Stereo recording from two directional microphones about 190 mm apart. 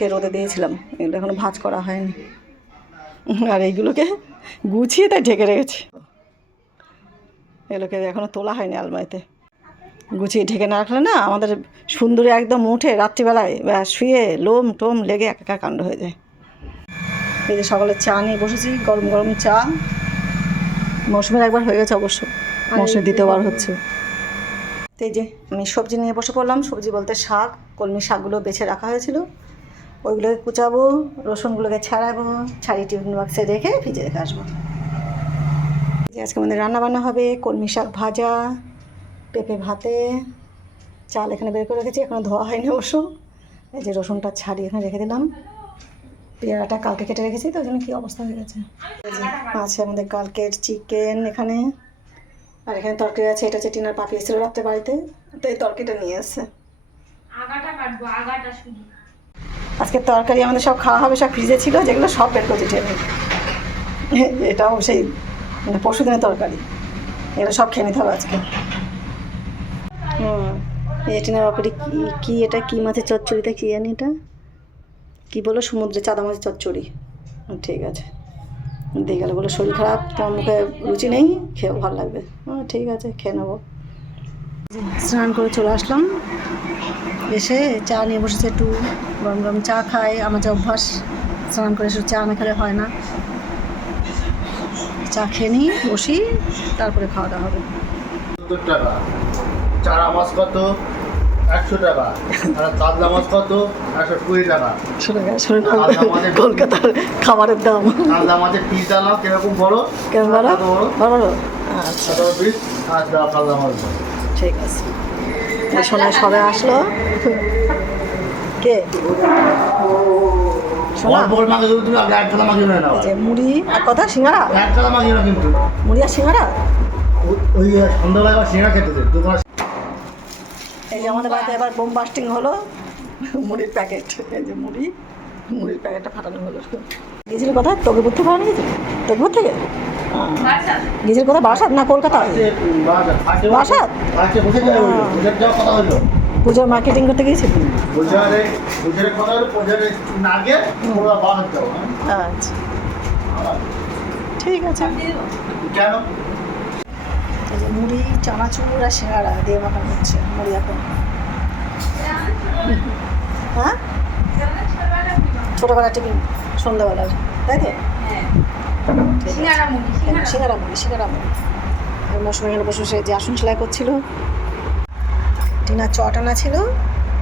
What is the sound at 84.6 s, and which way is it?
A woman's voice, centre (ahead or behind).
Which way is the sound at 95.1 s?
Centre (ahead or behind).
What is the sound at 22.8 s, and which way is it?
Speech, centre (ahead or behind).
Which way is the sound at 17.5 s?
5° right (ahead or behind).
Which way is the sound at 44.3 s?
10° right (ahead or behind).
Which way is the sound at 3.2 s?
5° left (ahead or behind).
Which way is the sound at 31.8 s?
5° right (ahead or behind).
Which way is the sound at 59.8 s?
5° right (ahead or behind).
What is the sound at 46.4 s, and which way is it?
A woman's voice, 15° right (ahead or behind).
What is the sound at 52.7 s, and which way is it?
A woman's voice, 10° right (ahead or behind).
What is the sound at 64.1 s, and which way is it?
A woman's voice, 5° right (ahead or behind).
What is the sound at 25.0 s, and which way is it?
A woman's voice, centre (ahead or behind).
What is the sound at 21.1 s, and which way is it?
Speech, 20° left (ahead or behind).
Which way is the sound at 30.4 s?
20° right (ahead or behind).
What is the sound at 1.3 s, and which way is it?
Speech, 25° right (ahead or behind).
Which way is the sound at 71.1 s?
Centre (ahead or behind).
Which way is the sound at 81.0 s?
5° right (ahead or behind).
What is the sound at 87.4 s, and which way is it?
A woman's voice, centre (ahead or behind).